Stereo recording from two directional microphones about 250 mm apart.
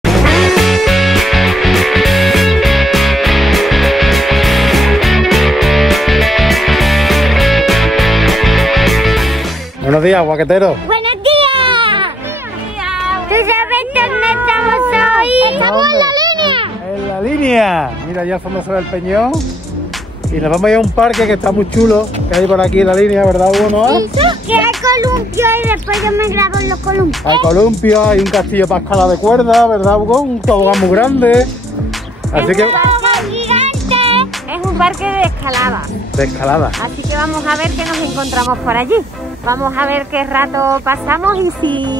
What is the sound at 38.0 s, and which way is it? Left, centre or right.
Speech, centre.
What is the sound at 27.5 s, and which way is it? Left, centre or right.
Speech, centre.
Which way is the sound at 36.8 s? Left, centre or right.
Centre.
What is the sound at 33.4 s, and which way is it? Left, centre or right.
Music, right.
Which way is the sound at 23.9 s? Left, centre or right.
Centre.